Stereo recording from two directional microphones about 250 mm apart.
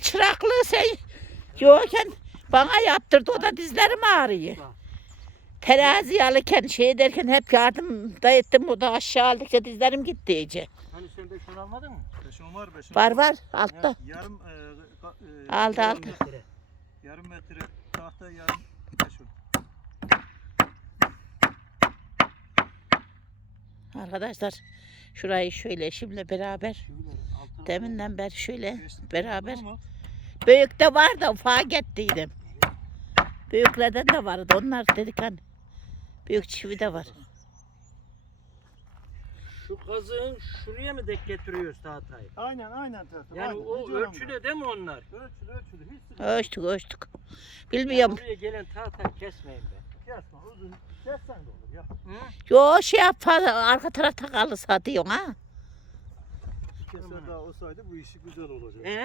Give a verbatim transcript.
çıraklığı sen yokken bana yaptırdı, o da dizlerim ağrıyor. Terazi alırken şey derken hep yardım da ettim, o da aşağı aldıkça dizlerim gitti iyice. Hani sen beş on almadın mı? beş on var, beş on. Var var altta. Ya, yarım e, e, aldı aldı. Metre. Yarım metre tahta, yarım beş on. Arkadaşlar şurayı şöyle eşimle beraber deminden beri şöyle beraber büyük de var da ufak ettiydim. Büyüklerden de vardı, onlar dedik hani büyük çivi de var. Şu kazığın şuraya mı dek getiriyoruz tahtayı? Aynen aynen tahtayı. Yani aynen. O ölçüde değil mi onlar? Ölçülü ölçülü. Hiç ölçtük ölçtük. Bilmiyorum. Yani buraya gelen tahtayı kesmeyin be. Kesme uzun. Kessen de olur ya. Hı? Yo şey yap, arka tarafta kalırsa diyorsun ha. Keser daha olsaydı bu işi güzel olacak. Ee?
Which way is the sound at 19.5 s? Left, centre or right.
Centre.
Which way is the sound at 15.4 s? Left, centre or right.
Centre.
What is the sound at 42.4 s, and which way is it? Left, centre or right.
Speech, centre.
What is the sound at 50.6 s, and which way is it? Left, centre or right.
Speech, centre.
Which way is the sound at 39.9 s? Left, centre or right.
Centre.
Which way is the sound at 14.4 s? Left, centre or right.
Centre.